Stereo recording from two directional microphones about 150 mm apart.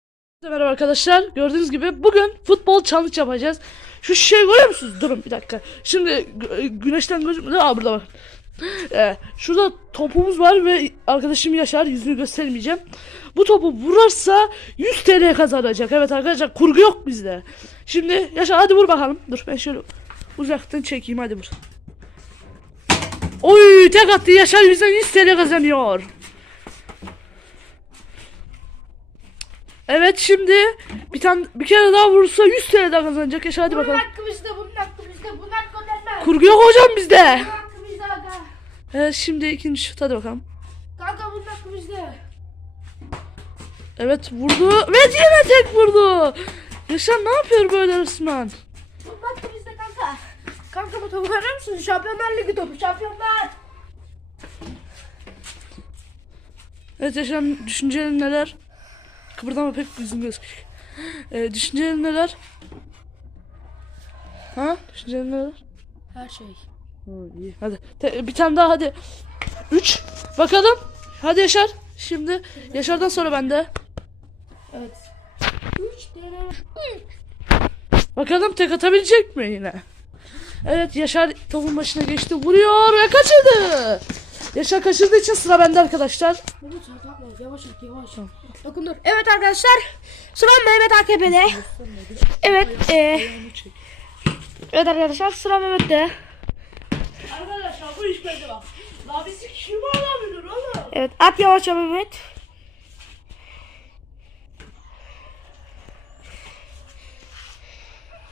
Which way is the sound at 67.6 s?
5° left (ahead or behind).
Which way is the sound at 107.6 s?
Centre (ahead or behind).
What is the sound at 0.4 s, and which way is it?
A woman's voice, centre (ahead or behind).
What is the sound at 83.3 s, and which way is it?
Speech, 25° right (ahead or behind).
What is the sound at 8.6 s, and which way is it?
Speech, 5° right (ahead or behind).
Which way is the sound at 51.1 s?
5° left (ahead or behind).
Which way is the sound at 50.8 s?
5° left (ahead or behind).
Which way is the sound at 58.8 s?
25° right (ahead or behind).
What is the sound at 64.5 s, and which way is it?
Speech, centre (ahead or behind).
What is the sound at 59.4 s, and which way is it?
Speech, centre (ahead or behind).